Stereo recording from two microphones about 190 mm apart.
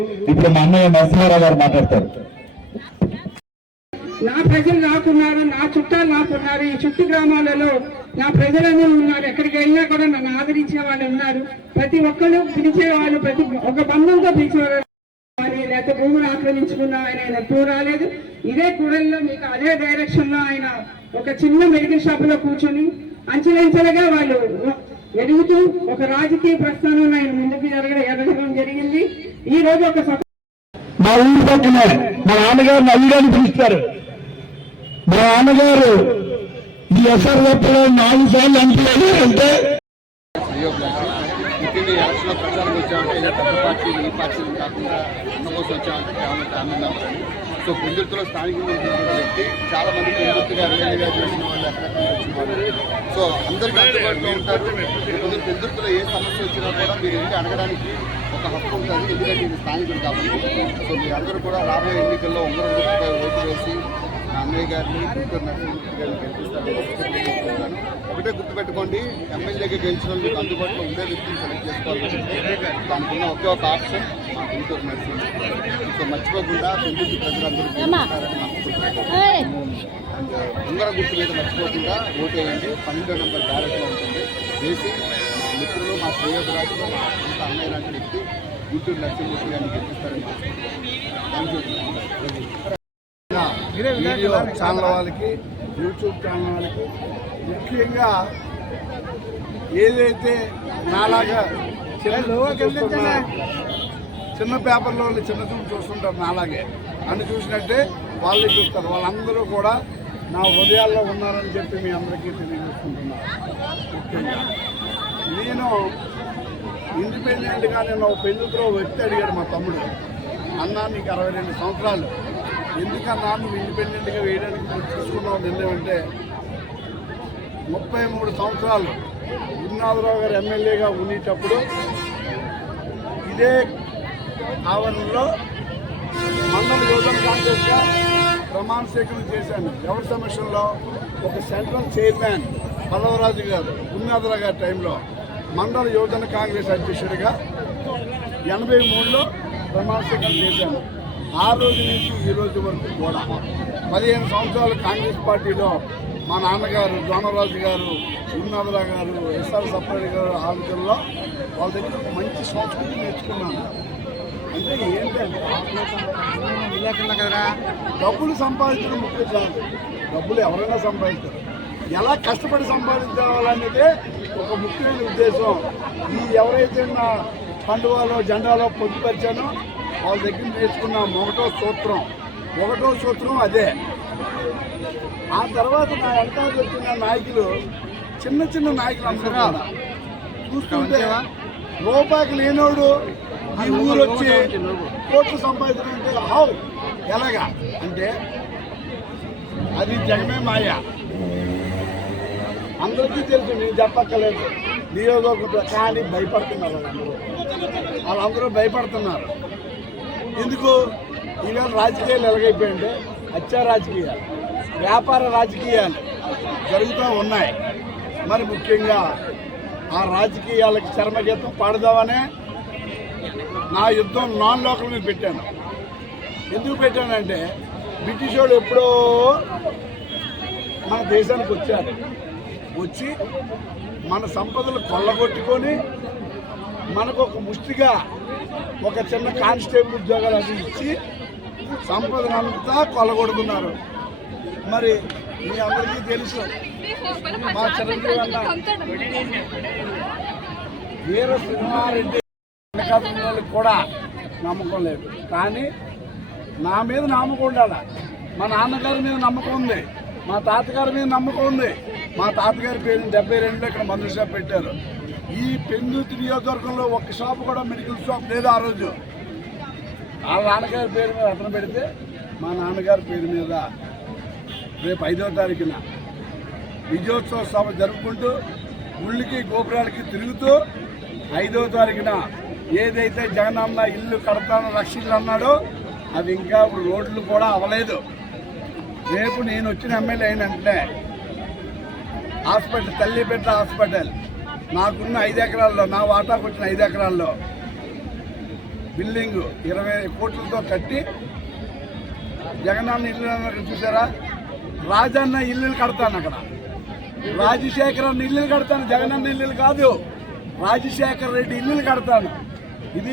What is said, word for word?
ఇప్పుడు మా అన్నయ్య నరసింహారావు గారు మాట్లాడతారు. నా ప్రజలు నాకున్నారు, నా చుట్టాలు నాకున్నారు. ఈ చుట్టూ గ్రామాలలో నా ప్రజలందరూ ఉన్నారు. ఎక్కడికి వెళ్ళినా కూడా నన్ను ఆదరించే వాళ్ళు ఉన్నారు. ప్రతి ఒక్కరు పిలిచేవాళ్ళు, ప్రతి ఒక బంధంతో పిలిచేవాళ్ళు. లేకపోతే భూములు ఆక్రమించుకున్నా ఆయన ఎప్పుడు రాలేదు. ఇదే కూడలిలో మీకు అదే డైరెక్షన్ లో ఆయన ఒక చిన్న మెడికల్ షాప్ లో కూర్చొని అంచెలంచెలుగా వాళ్ళు ఎదుగుతూ ఒక రాజకీయ ప్రస్థానంలో ఆయన ముందుకు జరగడం ఎదగడం జరిగింది. ఈ రోజు ఒక మా ఊరి పక్కనే మా నాన్నగారు అల్లుడని పిలుస్తారు. మా నాన్నగారు ఈ ఎస్ఆర్ఎఫ్లో నాలుగు సార్లు ఎంపీ అంటే ముఖ్యంగా ఎలక్షన్లో ప్రచారం వచ్చామంటే ఇలా పెద్ద పార్టీలు ఈ పార్టీలు కాకుండా అన్న కోసం వచ్చామంటే కేవలం ఆనందం. సో పెందుర్తిలో స్థానికంగా ఉన్నటువంటి వ్యక్తి చాలా మంది పెందుర్తిగా ఎమ్మెల్యేగా చేసిన వాళ్ళు ఎక్కడెక్కడ వచ్చిన వాళ్ళు. సో అందరికీ అందుబాటులో ఉంటారు. కొందరు పెందుర్తిలో ఏ సమస్య వచ్చినా కూడా మీరు వెళ్ళి అడగడానికి ఒక హక్కు ఉంటుంది, ఎందుకంటే ఇది స్థానికులు కాబట్టి. సో మీ అందరూ కూడా రాబోయే ఎన్నికల్లో ఉంగరం గుర్తుపై ఓటు వేసి అన్నయ్య గారిని గుంటూరు నరసింహమూర్తి గారిని గెలిపిస్తారని ఒకటే గుర్తుపెట్టుకోండి. ఎమ్మెల్యేగా గెలిచిన మీకు అందుబాటులో ఉండే వ్యక్తిని సెలెక్ట్ చేసుకోవాలంటే దానికి ఉన్న ఒకే ఒక ఆప్షన్ మా గుంటూరు నరసింహమూర్తి. సో మర్చిపోకుండా పెందుర్తి ప్రజలందరూ ఉంగర గుర్తు మీద మర్చిపోకుండా ఓటు వేయండి. పన్నెండో నెంబర్ బ్యాలెట్లో ఉంటుంది. వేసి మా మిత్రులు, మా శ్రేయోభిలాషులు, మా సొంత అన్నయ్య లాంటి వ్యక్తి గుంటూరు నరసింహమూర్తి గారిని గెలిపిస్తారని థ్యాంక్ యూ. వీడియో ఛానల్ వాళ్ళకి, యూట్యూబ్ ఛానల్ వాళ్ళకి, ముఖ్యంగా ఏదైతే నాలాగా చిన్న చిన్న పేపర్లో వాళ్ళు చిన్న చిన్న చూస్తుంటారు, నాలాగే అన్ని చూసినట్టే వాళ్ళు చూస్తారు. వాళ్ళందరూ కూడా నా హృదయాల్లో ఉన్నారని చెప్పి మీ అందరికీ తెలియజేసుకుంటున్నారు. ముఖ్యంగా నేను ఇండిపెండెంట్గా నేను ఒక పెళ్లితో వ్యక్తి అడిగాడు మా తమ్ముడు, అన్నా నీకు అరవై రెండు సంవత్సరాలు ఎందుకన్నా నువ్వు ఇండిపెండెంట్గా వేయడానికి తీసుకున్నావు నిర్ణయం అంటే, ముప్పై మూడు సంవత్సరాలు గురునాథరావు గారు ఎమ్మెల్యేగా ఉండేటప్పుడు ఇదే ఆవరణలో మండల యోజన కాంగ్రెస్గా ప్రమాణ స్వీకారం చేశాను. ఎవరి సమస్యల్లో ఒక సెంట్రల్ చైర్మన్ పల్లవరాజు గారు గురునాథరావు గారి టైంలో మండల యోజన కాంగ్రెస్ అధ్యక్షుడిగా ఎనభై మూడులో ప్రమాణ స్వీకారం చేశాను. ఆ రోజు నుంచి ఈ రోజు వరకు కూడా పదిహేను సంవత్సరాలు కాంగ్రెస్ పార్టీలో మా నాన్నగారు జోనరాజు గారు, గురునాథరావు గారు, ఎస్ఆర్ సప్పారెడ్డి గారు ఆలోచనలో వాళ్ళ దగ్గర మంచి సంస్కృతి నేర్చుకున్నాను. డబ్బులు సంపాదించడం ముఖ్యం కాదు, డబ్బులు ఎవరైనా సంపాదిస్తారు, ఎలా కష్టపడి సంపాదించాలనేదే ఒక ముఖ్యమైన ఉద్దేశం. ఈ ఎవరైతే నా పండుగలో జెండాలో పొందుపరిచానో వాళ్ళ దగ్గర నేర్చుకున్న ఒకటో సూత్రం ఒకటో సూత్రం అదే. ఆ తర్వాత నా వెనకాల వచ్చిన నాయకులు చిన్న చిన్న నాయకులు అందరూ చూస్తుంటే రూపాయికి లేనోడు ఈ ఊరు వచ్చి కోట్లు సంపాదించాలంటే హౌ ఎలాగా అంటే అది జగమే మాయ. అందరికీ తెలుసు, నేను చెప్పక్కర్లేదు. నియోజకవర్గం కానీ భయపడుతున్నారు వాళ్ళందరూ వాళ్ళందరూ భయపడుతున్నారు. ఎందుకు ఈవేళ రాజకీయాలు ఎలాగైపోయాయంటే హత్యా రాజకీయాలు, వ్యాపార రాజకీయాలు జరుగుతూ ఉన్నాయి. మరి ముఖ్యంగా ఆ రాజకీయాలకు చర్మగీతం పాడదామనే నా యుద్ధం నాన్ లోకల్ మీద పెట్టాను. ఎందుకు పెట్టానంటే బ్రిటిష్ వాళ్ళు ఎప్పుడో మన దేశానికి వచ్చారు, వచ్చి మన సంపదలు కొల్లగొట్టుకొని మనకు ఒక ముష్టిగా ఒక చిన్న కానిస్టేబుల్ ఉద్యోగాలు అది ఇచ్చి సంపదనంతా కొల్లగొడుతున్నారు. మరి మీ అందరికీ తెలుసు, మా చిరంజీవి అన్న వీర సింహారెడ్డి వాళ్ళకి కూడా నమ్మకం లేదు, కానీ నా మీద నమ్మకం ఉండాలి. మా నాన్నగారి మీద నమ్మకం ఉంది, మా తాతగారి మీద నమ్మకం ఉంది. మా తాతగారి పేరు డెబ్బై రెండులో ఇక్కడ మందుల షాప్ పెట్టారు. ఈ పెందుర్తి నియోజకవర్గంలో ఒక్క షాప్ కూడా మెడికల్ షాప్ లేదు ఆ రోజు. వాళ్ళ నాన్నగారి పేరు మీద అతను పెడితే మా నాన్నగారి పేరు మీద రేపు ఐదవ తారీఖున విజయోత్సవ సభ జరుపుకుంటూ గుళ్ళకి గోపురాలకి తిరుగుతూ ఐదవ తారీఖున ఏదైతే జగనన్న ఇల్లు కడతానో లక్షలు అన్నాడో అది ఇంకా రోడ్లు కూడా అవ్వలేదు. రేపు నేను వచ్చిన ఎమ్మెల్యే అయినంటే హాస్పిటల్ తల్లిపేట హాస్పిటల్ నాకున్న ఐదు ఎకరాల్లో నా వాటాకు వచ్చిన ఐదు ఎకరాల్లో బిల్డింగ్ ఇరవై కోట్లతో కట్టి జగనన్న ఇల్లు అన్నారు చూసారా, రాజన్న ఇల్లులు కడతాను. అక్కడ రాజశేఖరన్న ఇల్లులు కడతాను, జగనన్న ఇల్లులు కాదు, రాజశేఖర రెడ్డి ఇల్లులు కడతాను. ఇది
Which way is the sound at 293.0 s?
Centre (ahead or behind).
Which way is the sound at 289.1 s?
Centre (ahead or behind).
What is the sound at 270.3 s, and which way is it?
A man's voice, 5° left (ahead or behind).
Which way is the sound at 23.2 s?
60° right (ahead or behind).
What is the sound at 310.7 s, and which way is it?
Speech, 5° left (ahead or behind).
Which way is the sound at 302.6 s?
Centre (ahead or behind).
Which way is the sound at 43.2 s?
10° right (ahead or behind).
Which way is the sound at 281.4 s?
5° left (ahead or behind).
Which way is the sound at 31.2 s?
10° right (ahead or behind).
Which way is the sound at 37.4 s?
30° left (ahead or behind).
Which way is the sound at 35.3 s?
10° left (ahead or behind).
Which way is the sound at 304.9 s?
Centre (ahead or behind).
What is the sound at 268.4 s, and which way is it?
Speech, 10° left (ahead or behind).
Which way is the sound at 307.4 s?
5° left (ahead or behind).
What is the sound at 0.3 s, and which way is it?
A man's voice, 40° left (ahead or behind).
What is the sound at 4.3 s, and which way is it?
A man's voice, 55° right (ahead or behind).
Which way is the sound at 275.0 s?
5° left (ahead or behind).